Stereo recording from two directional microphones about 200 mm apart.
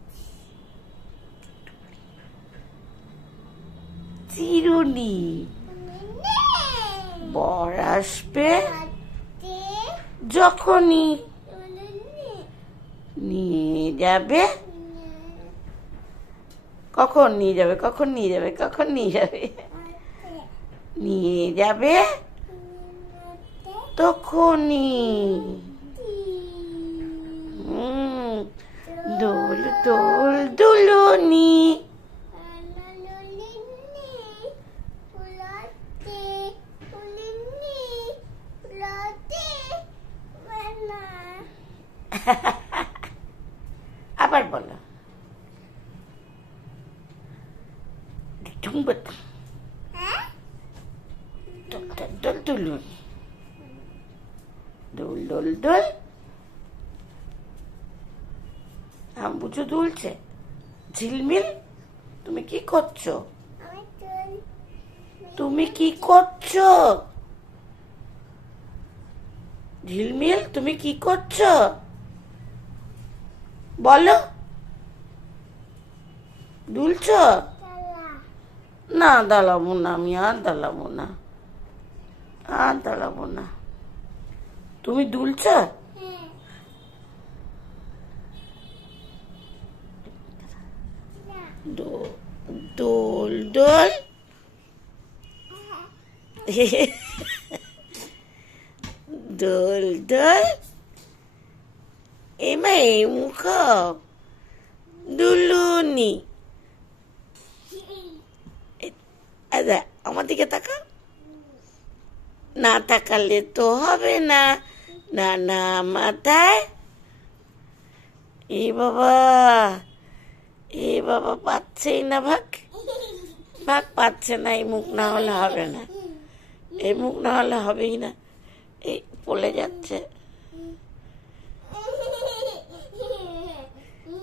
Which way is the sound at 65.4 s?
5° left (ahead or behind).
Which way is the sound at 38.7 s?
15° right (ahead or behind).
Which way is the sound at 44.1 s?
5° left (ahead or behind).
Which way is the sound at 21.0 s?
Centre (ahead or behind).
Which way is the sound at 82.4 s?
10° left (ahead or behind).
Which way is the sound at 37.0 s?
10° right (ahead or behind).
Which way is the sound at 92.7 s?
Centre (ahead or behind).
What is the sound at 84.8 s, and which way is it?
Speech, 5° left (ahead or behind).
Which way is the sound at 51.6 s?
5° left (ahead or behind).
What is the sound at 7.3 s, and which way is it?
A woman's voice, 5° left (ahead or behind).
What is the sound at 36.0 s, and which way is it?
Child singing, 15° right (ahead or behind).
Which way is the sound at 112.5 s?
10° left (ahead or behind).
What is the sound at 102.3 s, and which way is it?
Speech, 5° left (ahead or behind).